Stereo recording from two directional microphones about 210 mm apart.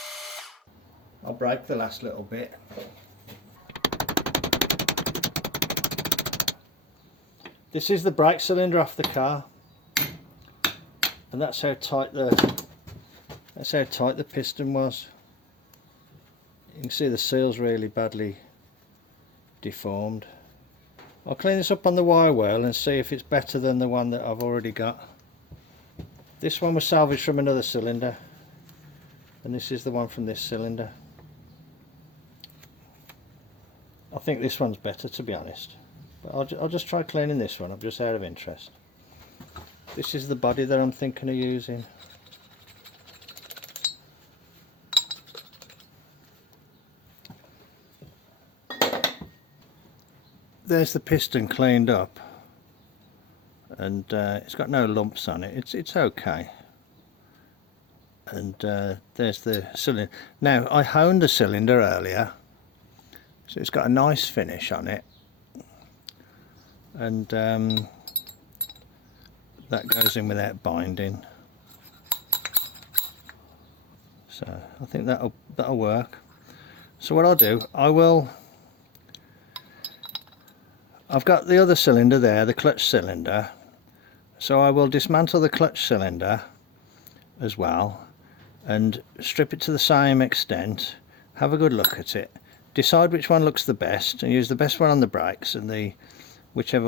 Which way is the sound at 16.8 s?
40° left (ahead or behind).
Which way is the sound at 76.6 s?
55° left (ahead or behind).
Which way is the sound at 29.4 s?
35° left (ahead or behind).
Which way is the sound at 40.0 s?
40° left (ahead or behind).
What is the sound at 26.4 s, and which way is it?
Speech, 35° left (ahead or behind).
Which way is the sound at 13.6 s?
40° left (ahead or behind).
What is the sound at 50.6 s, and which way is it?
Speech, 55° left (ahead or behind).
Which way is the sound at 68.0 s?
10° right (ahead or behind).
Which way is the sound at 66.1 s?
60° left (ahead or behind).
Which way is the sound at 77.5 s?
55° left (ahead or behind).